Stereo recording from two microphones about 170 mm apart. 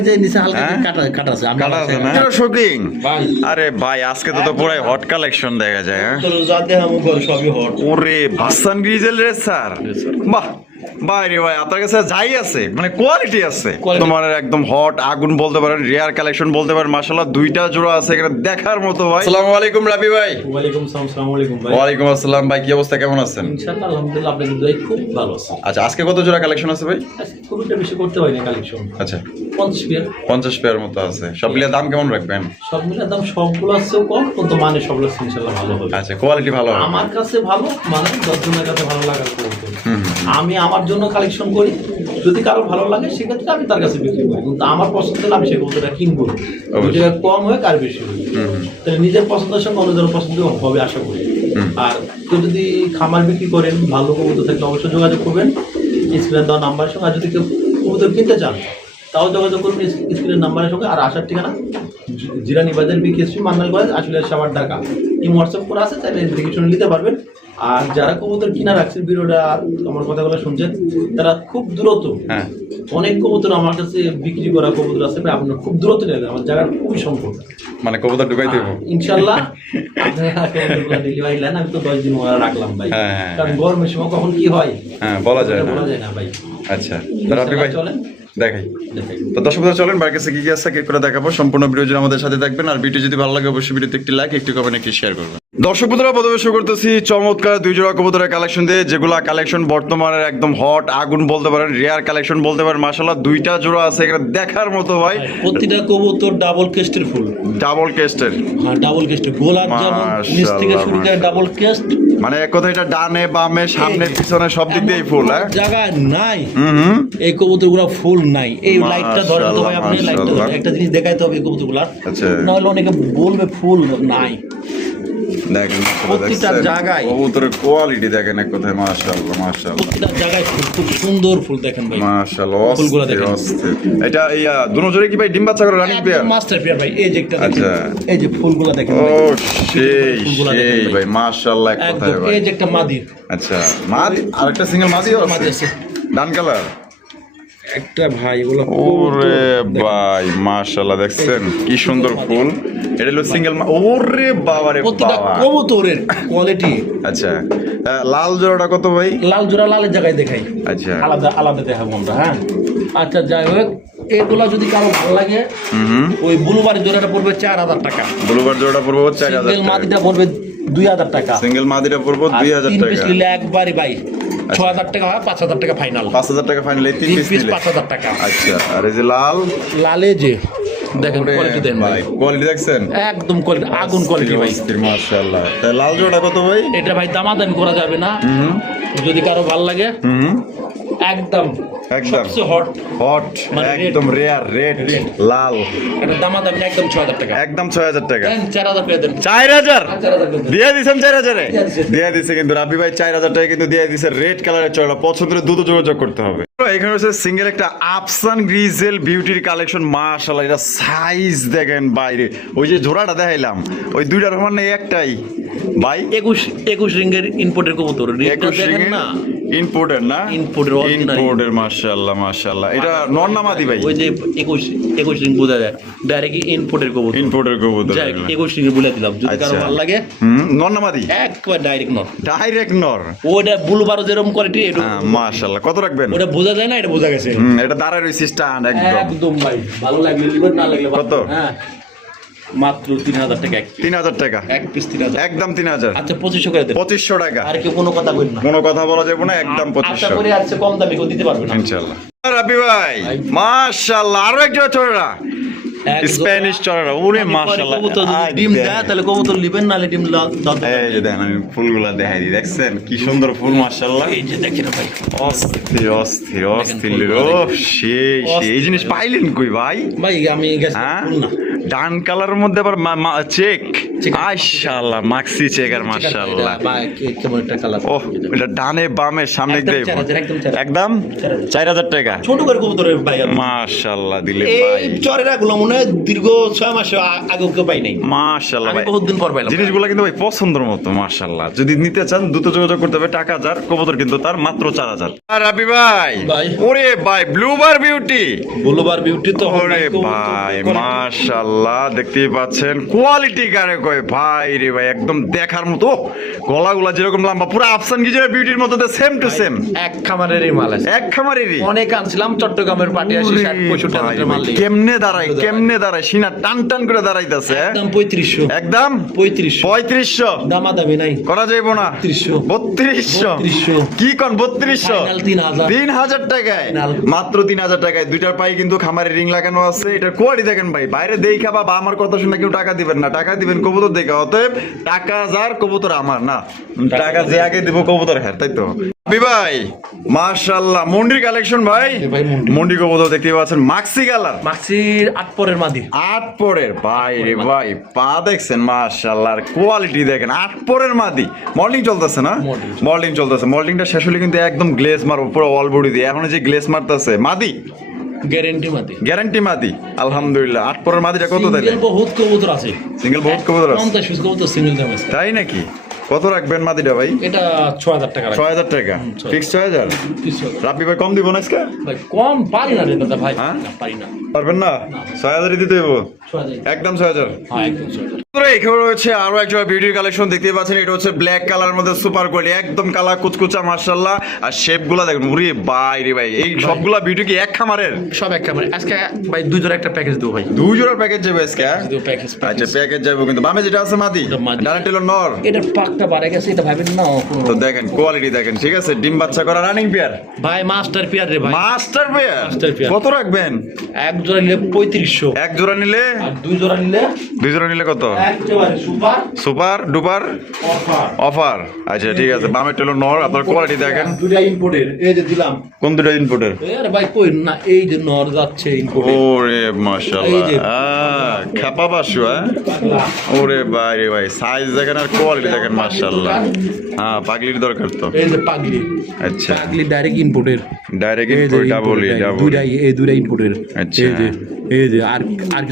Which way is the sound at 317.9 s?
75° right (ahead or behind).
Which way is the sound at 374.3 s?
30° left (ahead or behind).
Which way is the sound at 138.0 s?
90° right.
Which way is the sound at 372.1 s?
35° right (ahead or behind).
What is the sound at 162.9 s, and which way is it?
Speech, 90° right.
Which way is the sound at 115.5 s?
65° right (ahead or behind).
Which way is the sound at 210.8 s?
50° left (ahead or behind).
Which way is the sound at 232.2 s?
50° left (ahead or behind).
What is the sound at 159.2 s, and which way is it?
A man's voice, 90° right.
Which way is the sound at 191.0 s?
30° right (ahead or behind).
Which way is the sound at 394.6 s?
25° left (ahead or behind).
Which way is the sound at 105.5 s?
60° right (ahead or behind).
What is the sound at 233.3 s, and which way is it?
A man's voice, 35° right (ahead or behind).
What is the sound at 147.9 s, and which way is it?
A man's voice, 90° right.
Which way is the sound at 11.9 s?
10° left (ahead or behind).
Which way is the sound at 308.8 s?
20° left (ahead or behind).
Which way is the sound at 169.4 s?
75° right (ahead or behind).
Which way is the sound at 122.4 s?
70° right (ahead or behind).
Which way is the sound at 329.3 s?
35° left (ahead or behind).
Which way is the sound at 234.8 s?
30° left (ahead or behind).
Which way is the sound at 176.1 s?
20° left (ahead or behind).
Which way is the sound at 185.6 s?
40° left (ahead or behind).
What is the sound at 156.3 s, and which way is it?
A man's voice, 75° right (ahead or behind).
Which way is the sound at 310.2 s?
20° right (ahead or behind).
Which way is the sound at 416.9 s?
90° right.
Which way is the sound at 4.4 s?
Centre (ahead or behind).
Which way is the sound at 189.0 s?
50° right (ahead or behind).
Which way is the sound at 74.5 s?
5° right (ahead or behind).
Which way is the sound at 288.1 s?
15° left (ahead or behind).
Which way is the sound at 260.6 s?
15° left (ahead or behind).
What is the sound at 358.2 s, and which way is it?
A man's voice, 65° right (ahead or behind).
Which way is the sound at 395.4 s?
65° right (ahead or behind).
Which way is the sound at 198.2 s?
65° right (ahead or behind).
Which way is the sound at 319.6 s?
10° left (ahead or behind).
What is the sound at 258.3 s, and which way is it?
A man's voice, 30° right (ahead or behind).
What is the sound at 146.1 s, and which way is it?
A man's voice, 10° left (ahead or behind).